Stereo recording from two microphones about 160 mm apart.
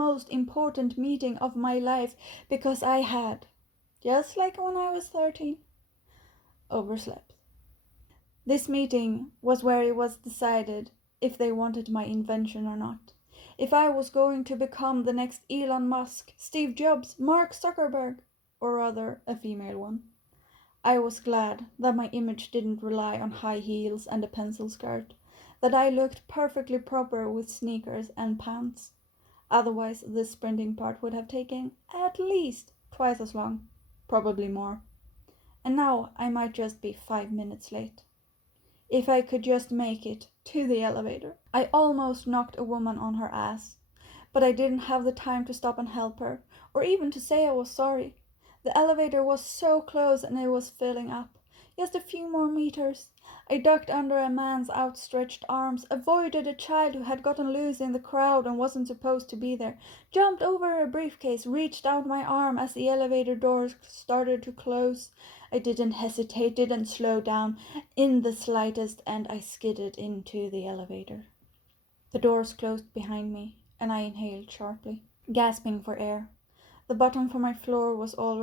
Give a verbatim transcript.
most important meeting of my life because I had, just like when I was thirteen, overslept. This meeting was where it was decided if they wanted my invention or not. If I was going to become the next Elon Musk, Steve Jobs, Mark Zuckerberg, or rather a female one. I was glad that my image didn't rely on high heels and a pencil skirt, that I looked perfectly proper with sneakers and pants. Otherwise, the sprinting part would have taken at least twice as long, probably more. And now I might just be five minutes late. If I could just make it to the elevator. I almost knocked a woman on her ass, but I didn't have the time to stop and help her, or even to say I was sorry. The elevator was so close and it was filling up. Just a few more meters. I ducked under a man's outstretched arms, avoided a child who had gotten loose in the crowd and wasn't supposed to be there, jumped over a briefcase, reached out my arm as the elevator doors started to close. I didn't hesitate, didn't slow down in the slightest, and I skidded into the elevator. The doors closed behind me, and I inhaled sharply, gasping for air. The bottom for my floor was already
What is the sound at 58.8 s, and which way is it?
A woman's voice, 55° right (ahead or behind).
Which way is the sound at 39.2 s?
55° right (ahead or behind).